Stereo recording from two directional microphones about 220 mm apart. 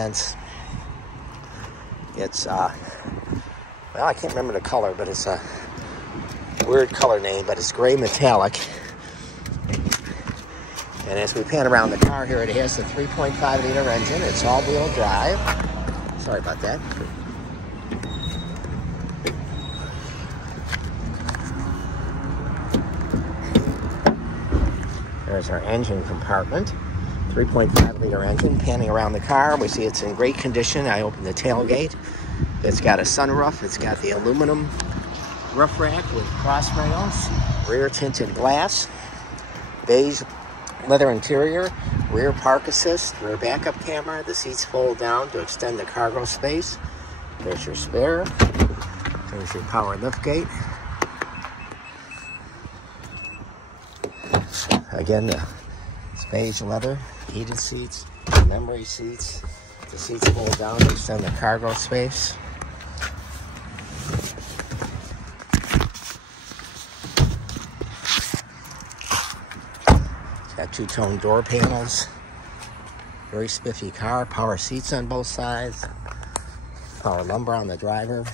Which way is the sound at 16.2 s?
35° right (ahead or behind).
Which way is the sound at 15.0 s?
10° right (ahead or behind).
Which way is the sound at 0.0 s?
Centre (ahead or behind).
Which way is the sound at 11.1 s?
10° right (ahead or behind).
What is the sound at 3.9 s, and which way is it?
Speech, 10° right (ahead or behind).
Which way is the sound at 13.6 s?
50° right (ahead or behind).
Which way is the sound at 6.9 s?
15° right (ahead or behind).